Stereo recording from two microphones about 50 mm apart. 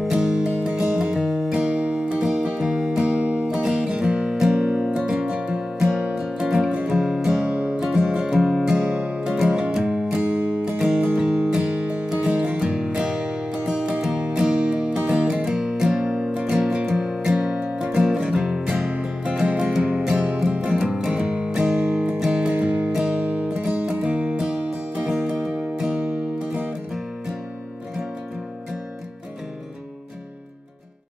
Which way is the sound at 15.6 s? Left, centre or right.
Centre.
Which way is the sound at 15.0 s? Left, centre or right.
Centre.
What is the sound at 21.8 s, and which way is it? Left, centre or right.
Music, right.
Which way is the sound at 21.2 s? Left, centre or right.
Right.